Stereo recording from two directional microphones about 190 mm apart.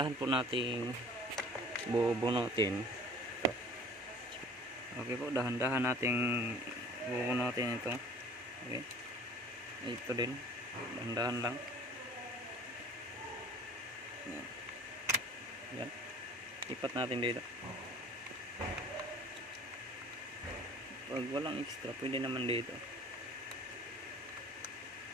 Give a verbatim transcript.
Tahan po nating bubunutin. Okay po, dahan-dahan nating bubunutin ito. Okay. Ito din. Dahan-dahan lang. Yan. Yan. Ipat natin dito. Pag walang extra, pwede naman dito.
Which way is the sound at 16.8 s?
25° right (ahead or behind).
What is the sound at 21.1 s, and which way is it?
Speech, 25° right (ahead or behind).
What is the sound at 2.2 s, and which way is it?
Speech, 25° right (ahead or behind).